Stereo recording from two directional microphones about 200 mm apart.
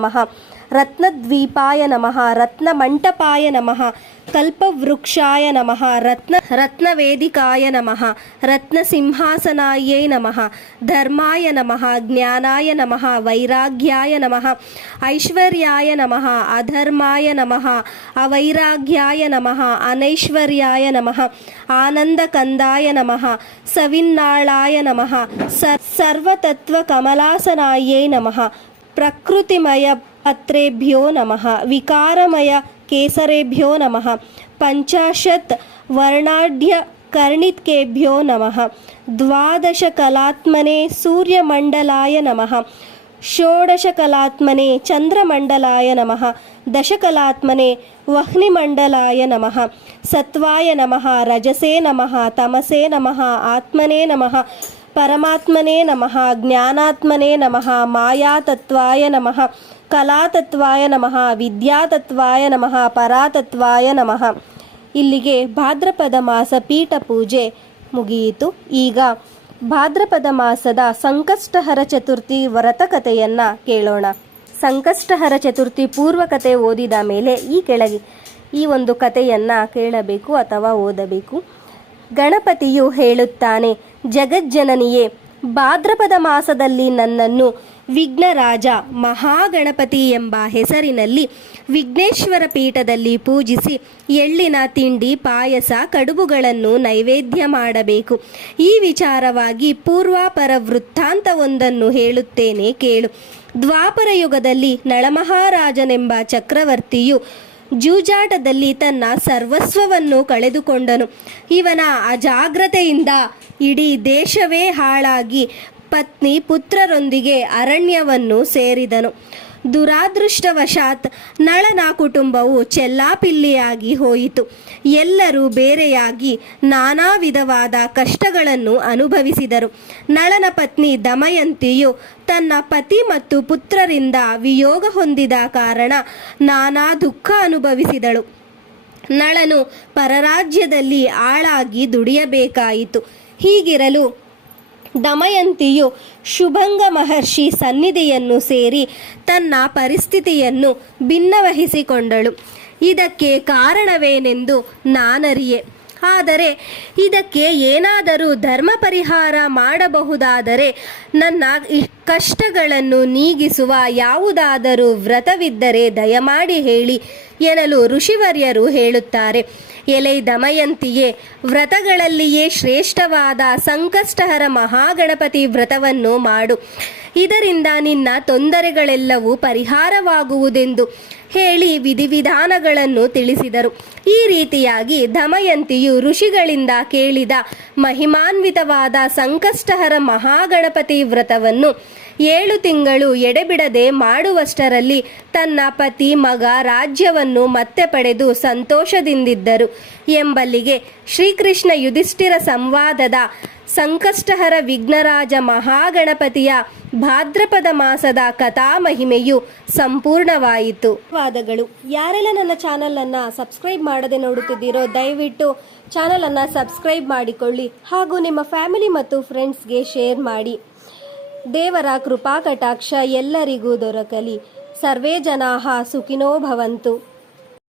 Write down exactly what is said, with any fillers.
నమః రత్నద్వీపాయ నమః రత్నమంటపాయ నమః కల్పవృక్షాయ నమః రత్న రత్నవేదికాయ నమః రత్నసింహాసనాయై నమః ధర్మాయ నమః జ్ఞానాయ నమః వైరాగ్యాయ నమః ఐశ్వర్యాయ నమః అధర్మాయ నమః అవైరాగ్యాయ నమః అనైశ్వర్యాయ నమః ఆనందకందాయ నమః సవిన్నాళాయ నమః సర్వతత్వకమలాసనాయై నమః ప్రకృతిమయ పత్రేభ్యో నమః వికారమయ కేసరేభ్యో నమః పంచాశత్ వర్ణాఢ్య కర్ణిత్కేభ్యో నమః ద్వాదశకలాత్మనే సూర్యమండలాయ నమః షోడశకలాత్మనే చంద్రమండలాయ నమః దశకలాత్మనే వహ్నిమండలాయ నమః సత్వాయ నమః రజసే నమః తమసే నమః ఆత్మనే నమః పరమాత్మనే నమః జ్ఞానాత్మనే నమః మాయాతత్వాయ నమః కళాతత్వాయ నమః విద్యాతత్వాయ నమః ಪರಾತತ್ವಾಯ ನಮಃ. ಇಲ್ಲಿಗೆ ಭಾದ್ರಪದ ಮಾಸ ಪೀಠ ಪೂಜೆ ಮುಗಿಯಿತು. ಈಗ ಭಾದ್ರಪದ ಮಾಸದ ಸಂಕಷ್ಟಹರ ಚತುರ್ಥಿ ವ್ರತಕಥೆಯನ್ನು ಕೇಳೋಣ. ಸಂಕಷ್ಟಹರ ಚತುರ್ಥಿ ಪೂರ್ವಕಥೆ ಓದಿದ ಮೇಲೆ ಈ ಕೆಳಗೆ ಈ ಒಂದು ಕಥೆಯನ್ನು ಕೇಳಬೇಕು ಅಥವಾ ಓದಬೇಕು. ಗಣಪತಿಯು ಹೇಳುತ್ತಾನೆ, ಜಗಜ್ಜನನಿಯೇ, ಭಾದ್ರಪದ ಮಾಸದಲ್ಲಿ ನನ್ನನ್ನು ವಿಘ್ನರಾಜ ಮಹಾಗಣಪತಿ ಎಂಬ ಹೆಸರಿನಲ್ಲಿ ವಿಘ್ನೇಶ್ವರ ಪೀಠದಲ್ಲಿ ಪೂಜಿಸಿ ಎಳ್ಳಿನ ತಿಂಡಿ ಪಾಯಸ ಕಡುಬುಗಳನ್ನು ನೈವೇದ್ಯ ಮಾಡಬೇಕು. ಈ ವಿಚಾರವಾಗಿ ಪೂರ್ವಾಪರ ವೃತ್ತಾಂತವೊಂದನ್ನು ಹೇಳುತ್ತೇನೆ ಕೇಳು. ದ್ವಾಪರ ಯುಗದಲ್ಲಿ ನಳಮಹಾರಾಜನೆಂಬ ಚಕ್ರವರ್ತಿಯು ಜೂಜಾಟದಲ್ಲಿ ತನ್ನ ಸರ್ವಸ್ವವನ್ನು ಕಳೆದುಕೊಂಡನು. ಇವನ ಅಜಾಗ್ರತೆಯಿಂದ ಇಡೀ ದೇಶವೇ ಹಾಳಾಗಿ ಪತ್ನಿ ಪುತ್ರರೊಂದಿಗೆ ಅರಣ್ಯವನ್ನು ಸೇರಿದನು. ದುರಾದೃಷ್ಟವಶಾತ್ ನಳನ ಕುಟುಂಬವು ಚೆಲ್ಲಾಪಿಲ್ಲಿಯಾಗಿ ಹೋಯಿತು. ಎಲ್ಲರೂ ಬೇರೆಯಾಗಿ ನಾನಾ ವಿಧವಾದ ಕಷ್ಟಗಳನ್ನು ಅನುಭವಿಸಿದರು. ನಳನ ಪತ್ನಿ ದಮಯಂತಿಯು ತನ್ನ ಪತಿ ಮತ್ತು ಪುತ್ರರಿಂದ ವಿಯೋಗ ಹೊಂದಿದ ಕಾರಣ ನಾನಾ ದುಃಖ ಅನುಭವಿಸಿದಳು. ನಳನು ಪರರಾಜ್ಯದಲ್ಲಿ ಆಳಾಗಿ ದುಡಿಯಬೇಕಾಯಿತು. ಹೀಗಿರಲು ದಮಯಂತಿಯು ಶುಭಂಗ ಮಹರ್ಷಿ ಸನ್ನಿಧಿಯನ್ನು ಸೇರಿ ತನ್ನ ಪರಿಸ್ಥಿತಿಯನ್ನು ಭಿನ್ನವಹಿಸಿಕೊಂಡಳು. ಇದಕ್ಕೆ ಕಾರಣವೇನೆಂದು ನಾನರಿಯೆ. ಆದರೆ ಇದಕ್ಕೆ ಏನಾದರೂ ಧರ್ಮ ಪರಿಹಾರ ಮಾಡಬಹುದಾದರೆ ನನ್ನ ಕಷ್ಟಗಳನ್ನು ನೀಗಿಸುವ ಯಾವುದಾದರೂ ವ್ರತವಿದ್ದರೆ ದಯಮಾಡಿ ಹೇಳಿ ಎನ್ನಲು ಋಷಿವರ್ಯರು ಹೇಳುತ್ತಾರೆ. ಎಲೈ ದಮಯಂತಿಯೇ, ವ್ರತಗಳಲ್ಲಿಯೇ ಶ್ರೇಷ್ಠವಾದ ಸಂಕಷ್ಟಹರ ಮಹಾಗಣಪತಿ ವ್ರತವನ್ನು ಮಾಡು. ಇದರಿಂದ ನಿನ್ನ ತೊಂದರೆಗಳೆಲ್ಲವೂ ಪರಿಹಾರವಾಗುವುದೆಂದು ಹೇಳಿ ವಿಧಿವಿಧಾನಗಳನ್ನು ತಿಳಿಸಿದರು. ಈ ರೀತಿಯಾಗಿ ದಮಯಂತಿಯು ಋಷಿಗಳಿಂದ ಕೇಳಿದ ಮಹಿಮಾನ್ವಿತವಾದ ಸಂಕಷ್ಟಹರ ಮಹಾಗಣಪತಿ ವ್ರತವನ್ನು ಏಳು ತಿಂಗಳು ಎಡೆಬಿಡದೆ ಮಾಡುವಷ್ಟರಲ್ಲಿ ತನ್ನ ಪತಿ ಮಗ ರಾಜ್ಯವನ್ನು ಮತ್ತೆ ಪಡೆದು ಸಂತೋಷದಿಂದಿದ್ದರು ಎಂಬಲ್ಲಿಗೆ ಶ್ರೀಕೃಷ್ಣ ಯುಧಿಷ್ಠಿರ ಸಂವಾದದ ಸಂಕಷ್ಟಹರ ವಿಘ್ನರಾಜ ಮಹಾಗಣಪತಿಯ ಭಾದ್ರಪದ ಮಾಸದ ಕಥಾ ಮಹಿಮೆಯು ಸಂಪೂರ್ಣವಾಯಿತು. ಧನ್ಯವಾದಗಳು. ಯಾರೆಲ್ಲ ನನ್ನ ಚಾನಲನ್ನು ಸಬ್ಸ್ಕ್ರೈಬ್ ಮಾಡದೆ ನೋಡುತ್ತಿದ್ದೀರೋ ದಯವಿಟ್ಟು ಚಾನಲನ್ನು ಸಬ್ಸ್ಕ್ರೈಬ್ ಮಾಡಿಕೊಳ್ಳಿ ಹಾಗೂ ನಿಮ್ಮ ಫ್ಯಾಮಿಲಿ ಮತ್ತು ಫ್ರೆಂಡ್ಸ್ಗೆ ಶೇರ್ ಮಾಡಿ. ದೇವರ ಕೃಪಾ ಕಟಾಕ್ಷ ಎಲ್ಲರಿಗೂ ದೊರಕಲಿ. ಸರ್ವೇ ಜನಾಃ ಸುಖಿನೋ ಭವಂತು.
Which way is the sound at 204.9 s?
45° right (ahead or behind).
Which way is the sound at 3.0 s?
30° right (ahead or behind).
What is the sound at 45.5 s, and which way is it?
A woman's voice, 35° right (ahead or behind).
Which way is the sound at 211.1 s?
30° right (ahead or behind).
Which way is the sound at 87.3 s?
30° right (ahead or behind).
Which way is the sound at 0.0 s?
15° right (ahead or behind).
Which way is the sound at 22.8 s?
45° right (ahead or behind).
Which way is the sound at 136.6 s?
55° right (ahead or behind).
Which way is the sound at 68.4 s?
20° right (ahead or behind).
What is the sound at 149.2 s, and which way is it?
A woman's voice, 55° right (ahead or behind).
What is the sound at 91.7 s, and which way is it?
Speech, 50° right (ahead or behind).